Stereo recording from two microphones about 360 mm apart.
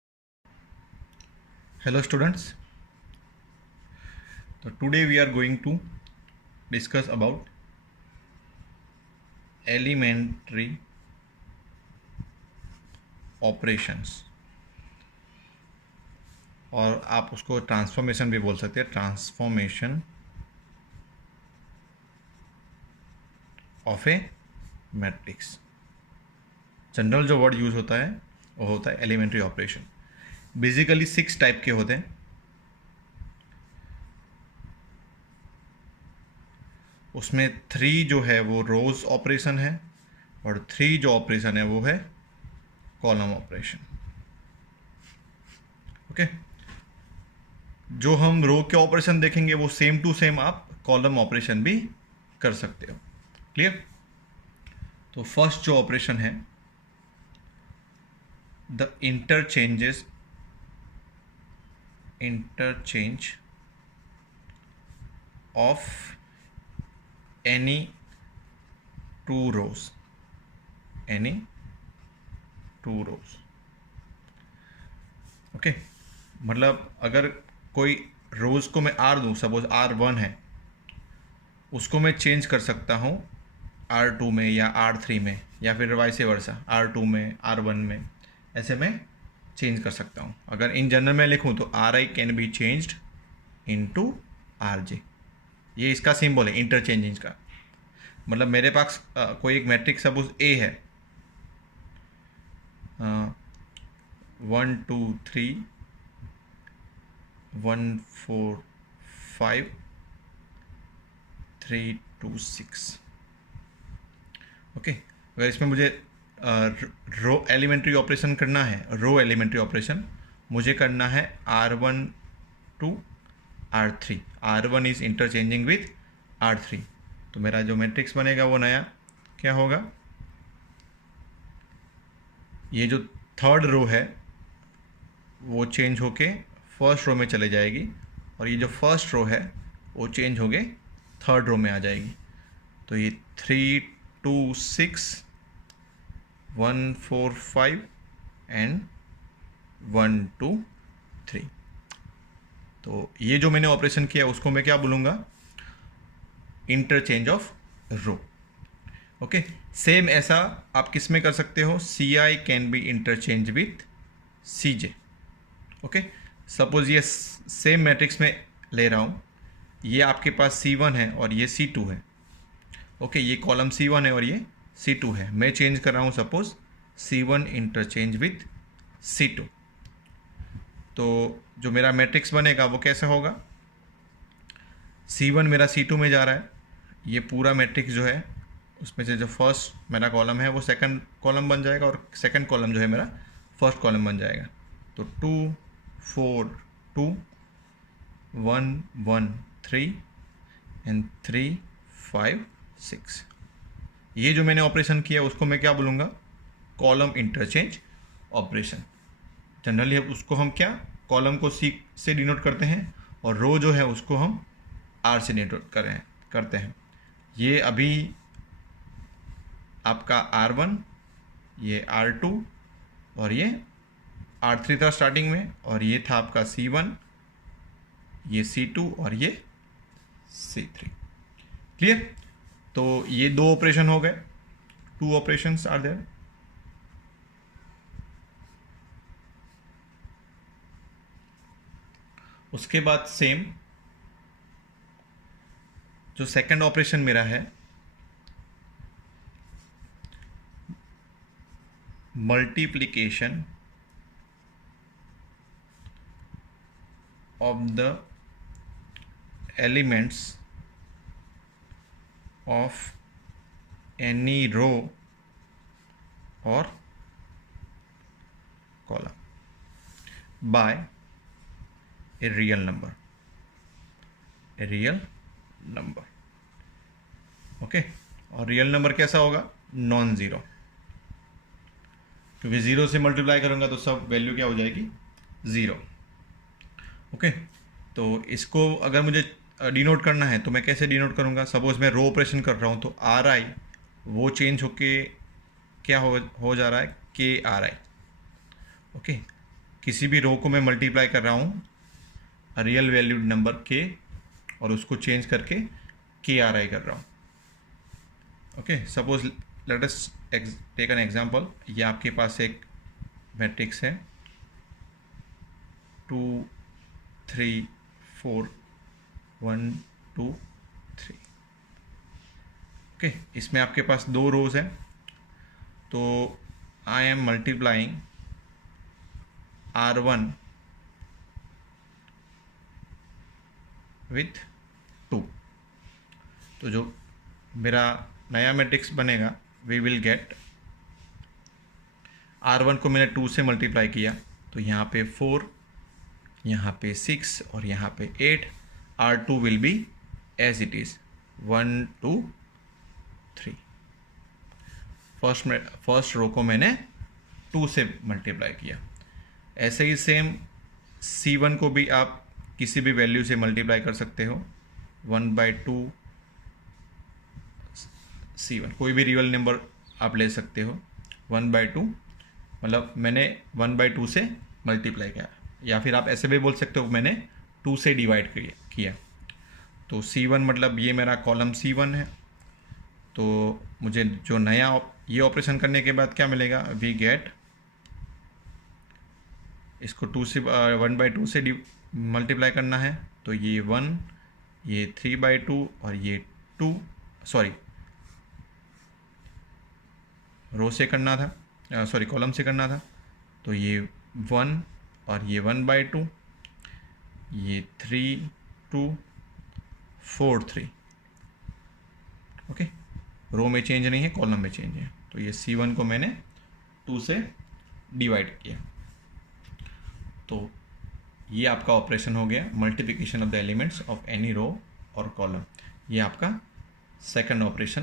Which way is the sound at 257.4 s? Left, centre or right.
Right.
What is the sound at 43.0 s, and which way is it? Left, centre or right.
Speech, right.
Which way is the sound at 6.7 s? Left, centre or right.
Right.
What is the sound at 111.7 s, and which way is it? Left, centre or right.
Speech, right.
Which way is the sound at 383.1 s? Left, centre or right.
Right.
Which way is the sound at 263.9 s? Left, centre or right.
Right.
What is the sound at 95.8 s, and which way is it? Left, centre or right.
Speech, right.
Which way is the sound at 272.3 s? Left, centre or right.
Right.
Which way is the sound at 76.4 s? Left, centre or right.
Right.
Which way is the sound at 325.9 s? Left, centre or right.
Right.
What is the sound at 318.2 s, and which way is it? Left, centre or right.
Speech, right.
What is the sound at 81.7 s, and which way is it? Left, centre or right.
Speech, right.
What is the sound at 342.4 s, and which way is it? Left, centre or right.
Speech, right.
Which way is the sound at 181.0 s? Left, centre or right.
Right.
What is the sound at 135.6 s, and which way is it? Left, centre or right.
Speech, right.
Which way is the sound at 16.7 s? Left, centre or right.
Right.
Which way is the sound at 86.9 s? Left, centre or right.
Right.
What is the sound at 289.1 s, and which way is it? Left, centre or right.
A man's voice, right.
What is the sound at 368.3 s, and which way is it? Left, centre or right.
Speech, right.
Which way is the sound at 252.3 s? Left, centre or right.
Right.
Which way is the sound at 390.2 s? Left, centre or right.
Right.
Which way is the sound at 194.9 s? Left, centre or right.
Right.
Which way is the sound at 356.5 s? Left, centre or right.
Right.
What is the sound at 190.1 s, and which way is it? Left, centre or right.
Speech, right.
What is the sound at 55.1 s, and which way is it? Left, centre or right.
Speech, right.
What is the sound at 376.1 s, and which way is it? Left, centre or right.
Speech, right.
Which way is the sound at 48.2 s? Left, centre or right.
Right.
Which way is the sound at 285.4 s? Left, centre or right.
Right.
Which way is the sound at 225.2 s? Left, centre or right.
Right.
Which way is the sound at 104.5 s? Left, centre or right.
Right.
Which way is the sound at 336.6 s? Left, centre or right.
Right.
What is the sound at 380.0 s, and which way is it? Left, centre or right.
Speech, right.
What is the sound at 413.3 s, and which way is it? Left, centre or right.
Speech, right.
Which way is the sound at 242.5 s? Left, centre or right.
Right.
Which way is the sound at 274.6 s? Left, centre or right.
Right.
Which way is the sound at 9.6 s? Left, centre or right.
Right.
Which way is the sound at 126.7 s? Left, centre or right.
Right.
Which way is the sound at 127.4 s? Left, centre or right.
Right.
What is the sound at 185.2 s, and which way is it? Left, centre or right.
Speech, right.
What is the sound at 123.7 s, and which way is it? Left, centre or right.
Speech, right.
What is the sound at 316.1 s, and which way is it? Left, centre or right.
Speech, right.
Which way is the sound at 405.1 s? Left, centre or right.
Right.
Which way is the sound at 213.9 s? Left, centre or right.
Right.